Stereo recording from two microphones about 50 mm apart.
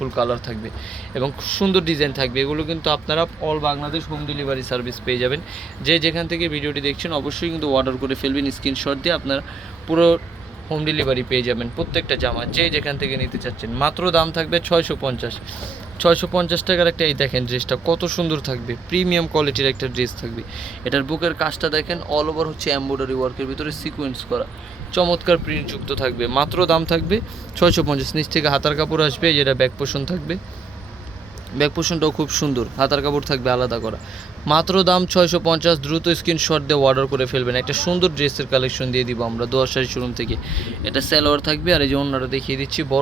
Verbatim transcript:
Full colour থাকবে এবং সুন্দর ডিজাইন থাকবে। এগুলো কিন্তু আপনারা all Bangladesh home delivery service পেয়ে যাবেন। যে যেখান থেকে ভিডিওটি দেখছেন অবশ্যই কিন্তু অর্ডার করে ফেলবেন, স্ক্রিনশট দিয়ে আপনারা পুরো হোম ডেলিভারি পেয়ে যাবেন প্রত্যেকটা জামা যে যেখান থেকে নিতে চাচ্ছেন। মাত্র দাম থাকবে ছয়শো পঞ্চাশ ছয়শো পঞ্চাশ টাকার একটা, এই দেখেন ড্রেসটা কত সুন্দর থাকবে, প্রিমিয়াম কোয়ালিটির একটা ড্রেস থাকবে। এটার বুকের কাজটা দেখেন অল ওভার হচ্ছে এমব্রয়ডারি ওয়ার্কের ভিতরে সিকোয়েন্স করা, চমৎকার প্রিন্টযুক্ত থাকবে। মাত্র দাম থাকবে ছয়শো পঞ্চাশ। নিচ থেকে হাতার কাপড় আসবে, যেটা ব্যাক পোর্শন থাকবে, ব্যাক পোর্শনটাও খুব সুন্দর, হাতার কাপড় থাকবে আলাদা করা। মাত্র দাম ছয়শো পঞ্চাশ। দ্রুত স্ক্রিনশট দিয়ে অর্ডার করে ফেলবেন। একটা সুন্দর ড্রেসের কালেকশন দিয়ে দিব আমরা দোয়া শাড়ি শোরুম থেকে। এটা সালোয়ার থাকবে আর এই যে অন্যরা দেখিয়ে দিচ্ছি।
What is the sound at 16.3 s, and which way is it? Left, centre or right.
Speech, left.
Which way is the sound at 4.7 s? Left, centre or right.
Centre.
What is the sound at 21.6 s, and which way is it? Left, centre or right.
Speech, centre.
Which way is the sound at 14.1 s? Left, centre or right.
Left.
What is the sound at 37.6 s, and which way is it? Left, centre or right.
Speech, centre.